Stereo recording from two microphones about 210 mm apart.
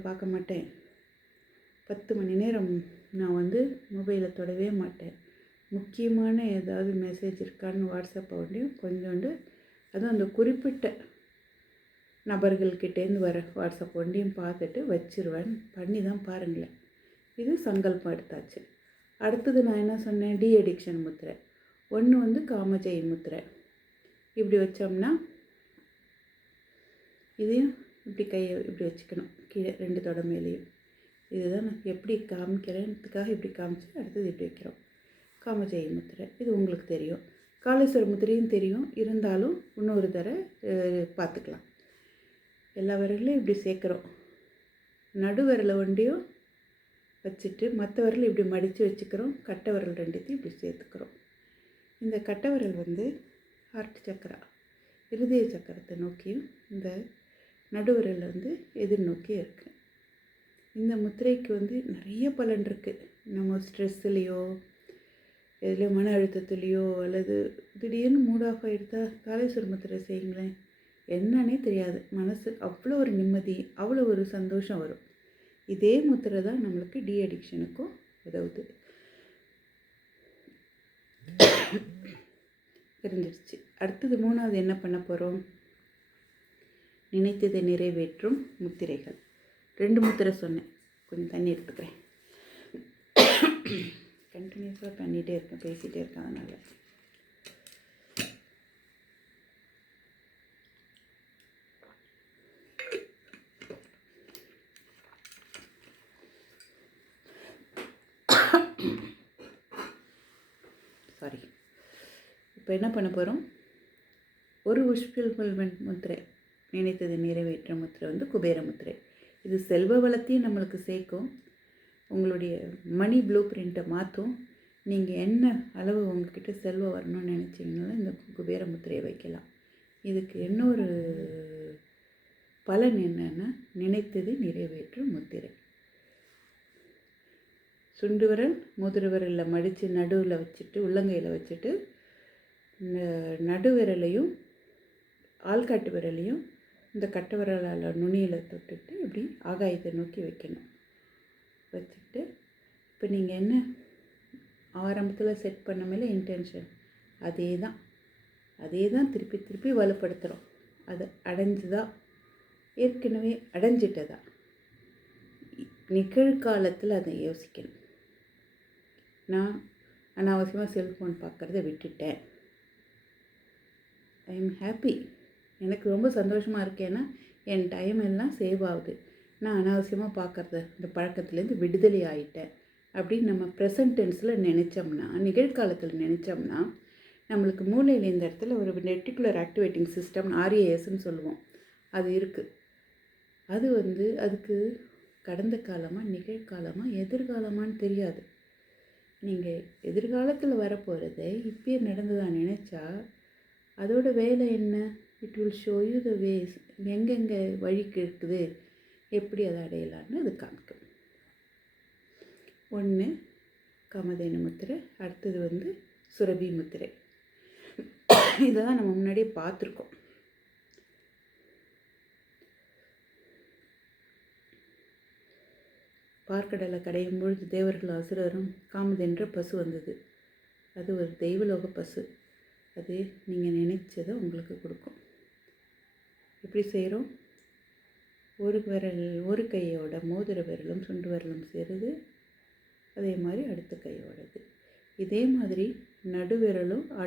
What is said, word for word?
பார்க்க மாட்டேன். பத்து மணி நேரம் நான் வந்து மொபைலை தொடவே மாட்டேன். முக்கியமான ஏதாவது மெசேஜ் இருக்கான்னு வாட்ஸ்அப்பை வந்து கொஞ்சோண்டு, அதுவும் அந்த குறிப்பிட்ட நபர்கள்கிட்டேருந்து வர வாட்ஸ்அப் ஒன்றையும் பார்த்துட்டு வச்சிருவேன். பண்ணி தான் பாருங்களேன். இது சங்கல்பம் எடுத்தாச்சு. அடுத்தது நான் என்ன சொன்னேன், டி அடிக்ஷன் முத்திரை. ஒன்று வந்து காமஜெய் முத்திரை. இப்படி வச்சோம்னா இதையும் இப்படி கையை இப்படி வச்சுக்கணும், கீழே ரெண்டு தொட மேலேயும். இதுதான் நான் எப்படி காமிக்கிறேன்றதுக்காக இப்படி காமிச்சு அடுத்தது இப்படி வைக்கிறோம். காமஜெய் முத்திரை இது உங்களுக்கு தெரியும். காளீஸ்வர முத்திரையும் தெரியும், இருந்தாலும் இன்னொரு தடவை பார்த்துக்கலாம். எல்லா விரலையும் இப்படி சேர்க்குறோம். நடு விரலை ஒண்டியும் வச்சுட்டு மற்ற விரலை இப்படி மடித்து வச்சுக்கிறோம். கட்டை விரல் ரெண்டுத்தையும் இப்படி சேர்த்துக்கிறோம். இந்த கட்டை விரல் வந்து ஹார்ட் சக்கரா, இருதய சக்கரத்தை நோக்கியும், இந்த நடுவிரல் வந்து எதிர்நோக்கி இருக்குது. இந்த முத்திரைக்கு வந்து நிறைய பலன் இருக்குது. நம்ம ஸ்ட்ரெஸ்ஸுலேயோ எதுலையோ மன அழுத்தத்துலேயோ அல்லது திடீர்னு மூட் ஆஃப் ஆகிடுதா காளீஸ்வர முத்திரை செய்யுங்களேன், என்னன்னே தெரியாது, மனசு அவ்வளோ ஒரு நிம்மதி, அவ்வளோ ஒரு சந்தோஷம் வரும். இதே முத்திரை தான் நம்மளுக்கு டி அடிக்ஷனுக்கும் உதவுது. தெரிஞ்சிருச்சு. அடுத்தது மூணாவது என்ன பண்ண போகிறோம், நினைத்ததை நிறைவேற்றும் முத்திரைகள். ரெண்டு முத்திரை சொன்னேன். கொஞ்சம் தண்ணி எடுத்துக்கிறேன். கண்டினியூஸாக பண்ணிகிட்டே இருக்கேன், பேசிகிட்டே இருக்கேன். அதனால் சாரி. இப்போ என்ன பண்ண போகிறோம், ஒரு விஷுவல்மெண்ட் முத்திரை, நினைத்தது நிறைவேற்ற முத்திரை வந்து குபேர முத்திரை. இது செல்வ வளத்தையும் நம்மளுக்கு சேர்க்கும், உங்களுடைய மணி ப்ளூ பிரிண்ட்டை மாற்றும். நீங்கள் என்ன அளவு உங்கள்கிட்ட செல்வம் வரணும்னு நினச்சிங்கனாலும் இந்த குபேர முத்திரையை வைக்கலாம். இதுக்கு இன்னொரு பலன் என்னென்னா, நினைத்தது நிறைவேற்றும் முத்திரை. சுண்டு விரல் முதிர விரலில் மடித்து நடுவில் வச்சுட்டு, உள்ளங்கையில் வச்சுட்டு, இந்த நடு விரலையும் ஆள்காட்டு விரலையும் இந்த கட்டை விரலால் நுனியில் தொட்டுட்டு இப்படி ஆகாயத்தை நோக்கி வைக்கணும். வச்சுட்டு இப்போ நீங்கள் என்ன ஆரம்பத்தில் செட் பண்ண மேலே இன்டென்ஷன், அதே தான் அதே தான் திருப்பி திருப்பி வலுப்படுத்துகிறோம். அது அடைஞ்சுதா, ஏற்கனவே அடைஞ்சிட்டதா, நிகழ்காலத்தில் அதை யோசிக்கணும். நான் அனாவசியமாக செல்ஃபோன் பார்க்குறத விட்டுட்டேன், ஐ எம் ஹாப்பி, எனக்கு ரொம்ப சந்தோஷமாக இருக்கேன்னா என் டைம் எல்லாம் சேவ் ஆகுது, நான் அனாவசியமாக பார்க்குறது இந்த பழக்கத்துலேருந்து விடுதலை ஆகிட்டேன் அப்படின்னு நம்ம ப்ரெசன்ட் டென்ஸில் நினச்சோம்னா, நிகழ்காலத்தில் நினச்சோம்னா, நம்மளுக்கு மூளையில் இந்த இடத்துல ஒரு ரெட்டிகுலர் ஆக்டிவேட்டிங் சிஸ்டம் ஆர்ஏஎஸ்ன்னு சொல்லுவோம், அது இருக்குது. அது வந்து அதுக்கு கடந்த காலமாக நிகழ்காலமாக எதிர்காலமானு தெரியாது. நீங்கள் எதிர்காலத்தில் வரப்போகிறத இப்போயே நடந்ததாக நினச்சா அதோட வேலை என்ன, it will show you the ways, எங்கெங்கே வழிக்கு இருக்குது, எப்படி அதை அடையலான்னு அது காமிக்கும். ஒன்று காமதேனு முத்திரை, அடுத்தது வந்து சுரபி முத்திரை. இதை தான் நம்ம முன்னாடியே பார்த்துருக்கோம். பார்க்கடலை கடையும் பொழுது தேவர்கள் அசுரரும் காமதென்ற பசு வந்தது. அது ஒரு தெய்வலோக பசு. அது நீங்கள் நினைச்சதை உங்களுக்கு கொடுக்கும். எப்படி செய்கிறோம், ஒரு விரல் ஒரு கையோட மோதிர விரலும் சுண்டு விரலும் சேருது, அதே மாதிரி அடுத்த கையோடது. இதே மாதிரி நடுவிரலும்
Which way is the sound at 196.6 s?
10° left (ahead or behind).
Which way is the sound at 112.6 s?
10° left (ahead or behind).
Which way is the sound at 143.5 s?
5° left (ahead or behind).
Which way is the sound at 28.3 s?
10° left (ahead or behind).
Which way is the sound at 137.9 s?
10° left (ahead or behind).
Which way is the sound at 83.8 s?
10° left (ahead or behind).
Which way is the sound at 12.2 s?
5° left (ahead or behind).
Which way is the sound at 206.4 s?
10° left (ahead or behind).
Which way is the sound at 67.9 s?
10° left (ahead or behind).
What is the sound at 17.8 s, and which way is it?
Speech, 10° left (ahead or behind).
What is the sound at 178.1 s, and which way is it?
A woman's voice, 10° left (ahead or behind).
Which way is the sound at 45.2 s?
10° left (ahead or behind).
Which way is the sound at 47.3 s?
10° left (ahead or behind).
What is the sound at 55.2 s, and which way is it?
Speech, 10° left (ahead or behind).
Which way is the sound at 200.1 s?
5° left (ahead or behind).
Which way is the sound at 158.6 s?
10° left (ahead or behind).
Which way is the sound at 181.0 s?
10° left (ahead or behind).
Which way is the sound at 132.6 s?
10° left (ahead or behind).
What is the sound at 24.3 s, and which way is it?
Speech, 10° left (ahead or behind).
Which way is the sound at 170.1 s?
5° left (ahead or behind).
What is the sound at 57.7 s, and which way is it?
Speech, 10° left (ahead or behind).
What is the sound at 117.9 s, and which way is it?
Speech, 10° left (ahead or behind).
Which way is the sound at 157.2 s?
5° left (ahead or behind).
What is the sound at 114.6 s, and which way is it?
Speech, 10° left (ahead or behind).